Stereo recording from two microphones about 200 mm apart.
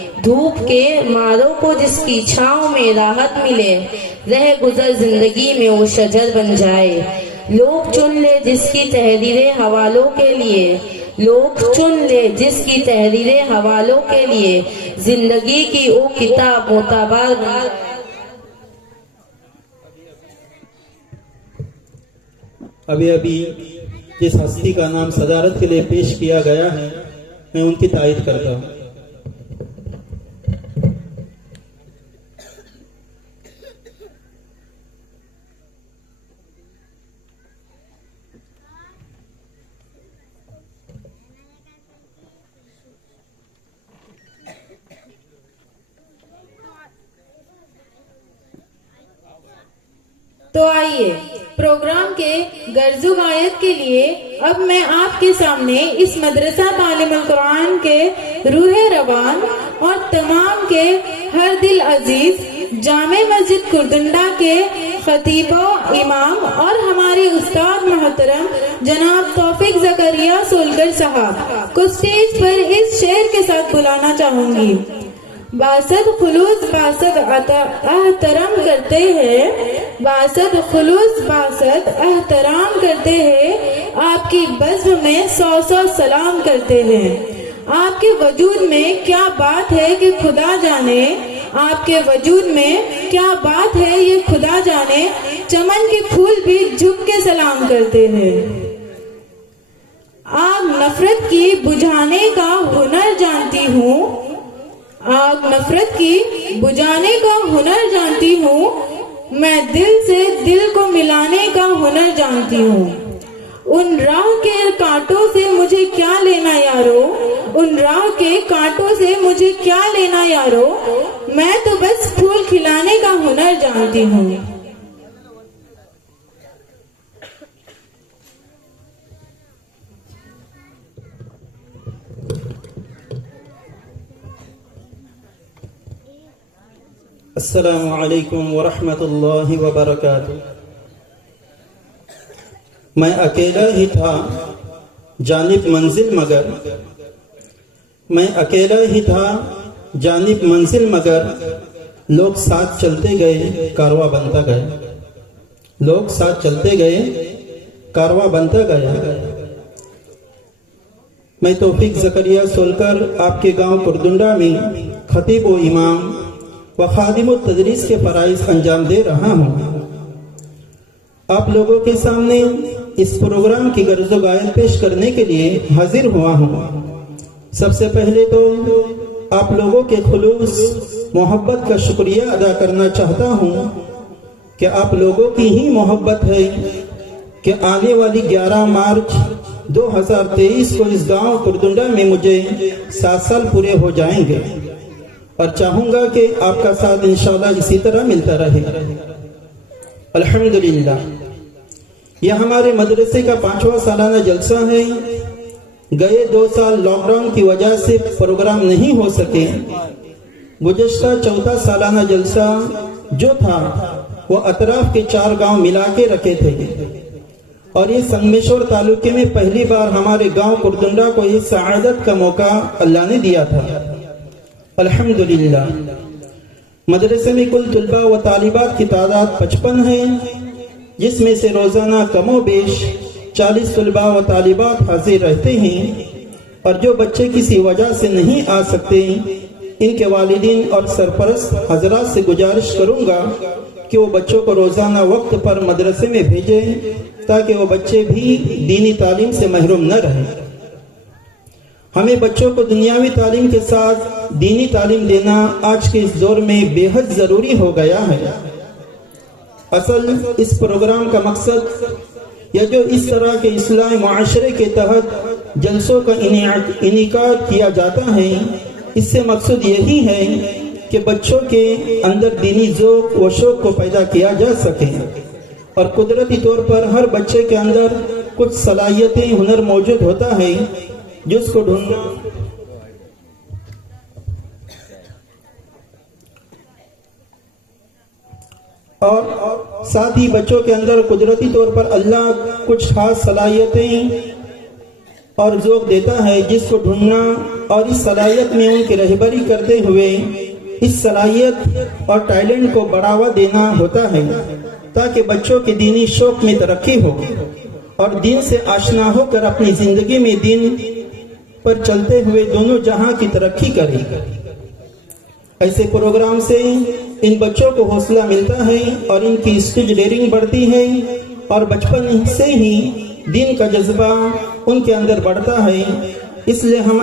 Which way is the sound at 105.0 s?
40° right (ahead or behind).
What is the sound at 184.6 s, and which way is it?
A man's voice, 40° right (ahead or behind).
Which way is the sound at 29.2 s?
45° right (ahead or behind).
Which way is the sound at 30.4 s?
45° right (ahead or behind).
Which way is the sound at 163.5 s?
40° right (ahead or behind).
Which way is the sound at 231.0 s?
40° right (ahead or behind).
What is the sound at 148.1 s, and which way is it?
A man's voice, 40° right (ahead or behind).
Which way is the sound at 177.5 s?
40° right (ahead or behind).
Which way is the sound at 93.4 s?
40° right (ahead or behind).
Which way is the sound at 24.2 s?
40° right (ahead or behind).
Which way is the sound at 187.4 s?
40° right (ahead or behind).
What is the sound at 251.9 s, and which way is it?
A man's voice, 40° right (ahead or behind).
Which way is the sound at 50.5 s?
40° right (ahead or behind).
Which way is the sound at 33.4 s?
55° left (ahead or behind).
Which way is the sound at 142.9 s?
40° right (ahead or behind).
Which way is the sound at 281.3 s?
40° right (ahead or behind).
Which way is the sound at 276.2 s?
40° right (ahead or behind).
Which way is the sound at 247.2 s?
40° right (ahead or behind).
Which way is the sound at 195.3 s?
40° right (ahead or behind).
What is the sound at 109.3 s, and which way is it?
A woman's voice, 40° right (ahead or behind).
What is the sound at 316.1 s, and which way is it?
Speech, 40° right (ahead or behind).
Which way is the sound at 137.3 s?
40° right (ahead or behind).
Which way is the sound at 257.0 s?
40° right (ahead or behind).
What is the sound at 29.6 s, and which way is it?
Clip-clop, 40° right (ahead or behind).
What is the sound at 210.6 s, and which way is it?
A man's voice, 40° right (ahead or behind).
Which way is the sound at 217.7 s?
40° right (ahead or behind).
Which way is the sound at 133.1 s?
40° right (ahead or behind).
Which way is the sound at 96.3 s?
40° right (ahead or behind).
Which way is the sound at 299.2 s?
40° right (ahead or behind).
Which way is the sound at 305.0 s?
40° right (ahead or behind).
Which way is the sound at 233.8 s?
40° right (ahead or behind).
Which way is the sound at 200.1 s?
40° right (ahead or behind).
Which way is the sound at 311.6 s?
40° right (ahead or behind).